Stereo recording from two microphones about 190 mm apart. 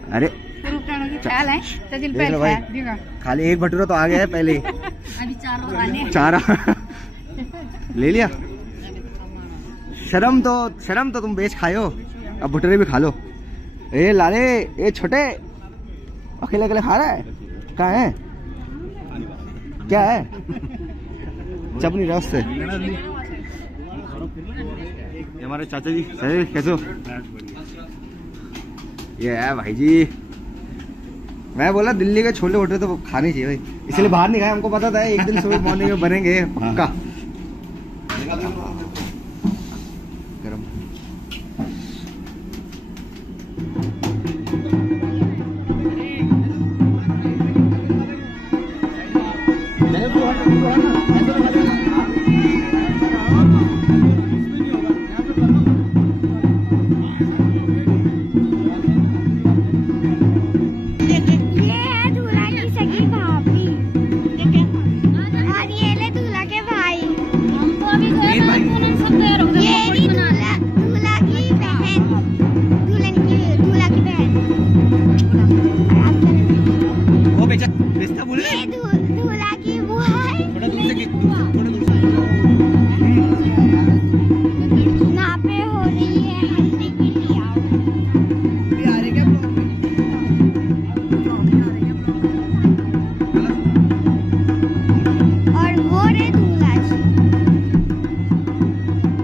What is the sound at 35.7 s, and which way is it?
Speech, 15° right (ahead or behind).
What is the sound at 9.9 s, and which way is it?
A man's voice, 10° left (ahead or behind).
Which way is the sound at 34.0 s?
10° right (ahead or behind).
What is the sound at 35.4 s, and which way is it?
Speech, 40° right (ahead or behind).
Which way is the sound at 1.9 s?
5° left (ahead or behind).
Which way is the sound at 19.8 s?
15° right (ahead or behind).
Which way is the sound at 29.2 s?
5° right (ahead or behind).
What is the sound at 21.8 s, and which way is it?
Speech, 10° right (ahead or behind).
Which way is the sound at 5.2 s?
60° left (ahead or behind).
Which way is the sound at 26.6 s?
5° right (ahead or behind).